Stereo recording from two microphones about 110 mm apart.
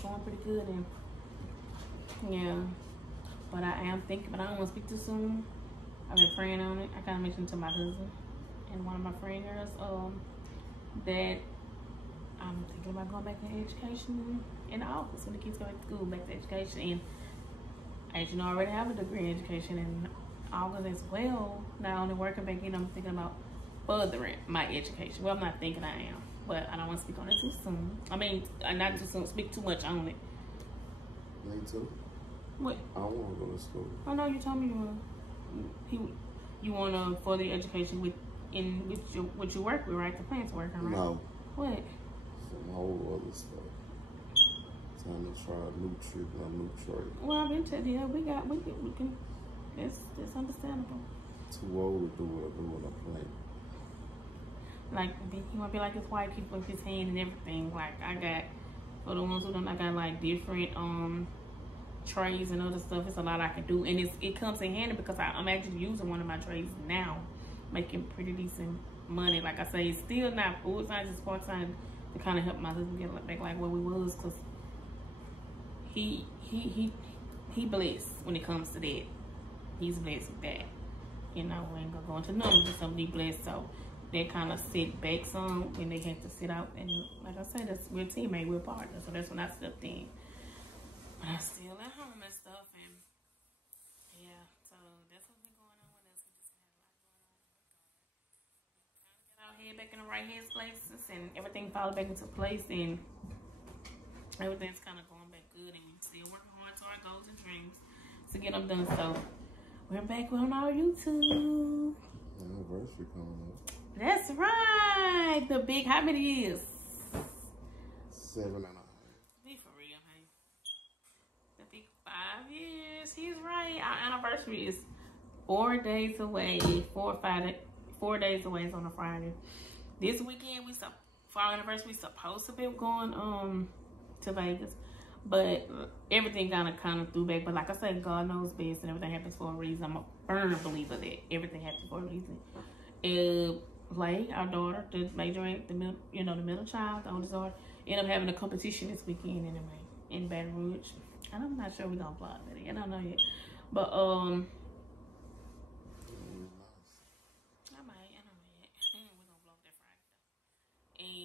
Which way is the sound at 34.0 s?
15° right (ahead or behind).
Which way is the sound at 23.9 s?
10° right (ahead or behind).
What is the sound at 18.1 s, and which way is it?
A woman's voice, 15° right (ahead or behind).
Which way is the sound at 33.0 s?
30° right (ahead or behind).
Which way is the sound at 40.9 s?
35° right (ahead or behind).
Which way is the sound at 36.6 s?
15° right (ahead or behind).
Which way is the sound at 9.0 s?
15° right (ahead or behind).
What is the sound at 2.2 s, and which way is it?
A woman's voice, 10° right (ahead or behind).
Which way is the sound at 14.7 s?
15° right (ahead or behind).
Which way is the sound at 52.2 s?
40° right (ahead or behind).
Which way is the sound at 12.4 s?
10° right (ahead or behind).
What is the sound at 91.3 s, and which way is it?
A woman's voice, 15° right (ahead or behind).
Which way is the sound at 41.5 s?
20° right (ahead or behind).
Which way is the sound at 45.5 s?
35° right (ahead or behind).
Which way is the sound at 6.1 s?
15° right (ahead or behind).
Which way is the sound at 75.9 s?
15° right (ahead or behind).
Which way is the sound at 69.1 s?
15° right (ahead or behind).